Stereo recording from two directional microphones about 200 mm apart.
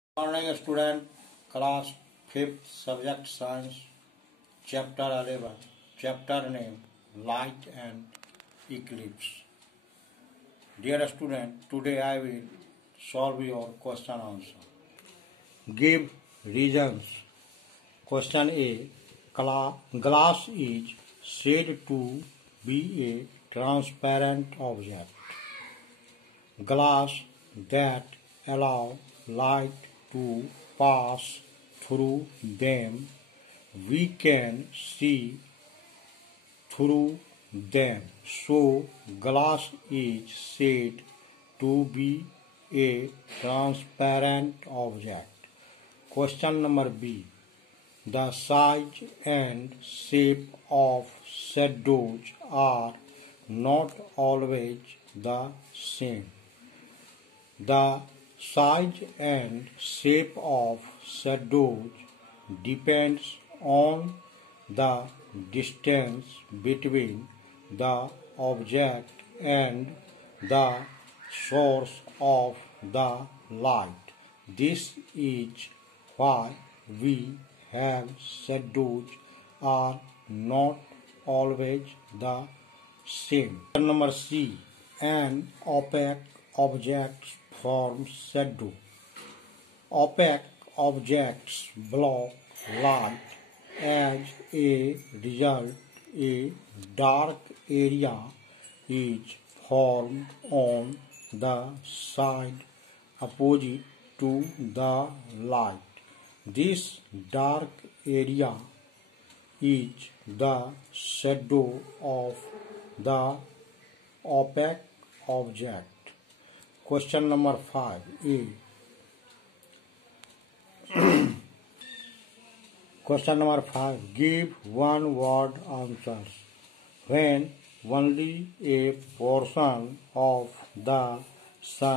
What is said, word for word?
Morning student, class fifth, subject science, chapter eleven, chapter name light and eclipse. Dear student, today I will solve your question answer. Give reasons. Question A. Glass is said to be a transparent object. Glass that allow light to pass through them, we can see through them. So glass is said to be a transparent object. Question number B. The size and shape of shadows are not always the same. The size and shape of shadows depends on the distance between the object and the source of the light. This is why we have shadows are not always the same. Number C. An opaque object forms shadow. Opaque objects block light. As a result, a dark area is formed on the side opposite to the light. This dark area is the shadow of the opaque object. Question number five. A. Question number five. Give one word answers. When only a portion of the sun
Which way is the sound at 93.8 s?
30° left (ahead or behind).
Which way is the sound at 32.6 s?
35° left (ahead or behind).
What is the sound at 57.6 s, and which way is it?
Speech, 30° left (ahead or behind).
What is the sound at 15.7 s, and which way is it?
Speech, 15° left (ahead or behind).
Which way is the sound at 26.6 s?
35° left (ahead or behind).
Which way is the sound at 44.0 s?
35° left (ahead or behind).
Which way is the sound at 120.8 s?
30° left (ahead or behind).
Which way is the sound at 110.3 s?
30° left (ahead or behind).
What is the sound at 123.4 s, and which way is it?
Speech, 20° left (ahead or behind).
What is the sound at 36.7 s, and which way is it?
Speech, 35° left (ahead or behind).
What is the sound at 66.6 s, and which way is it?
A man's voice, 30° left (ahead or behind).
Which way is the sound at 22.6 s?
25° left (ahead or behind).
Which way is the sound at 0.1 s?
Centre (ahead or behind).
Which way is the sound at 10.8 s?
Centre (ahead or behind).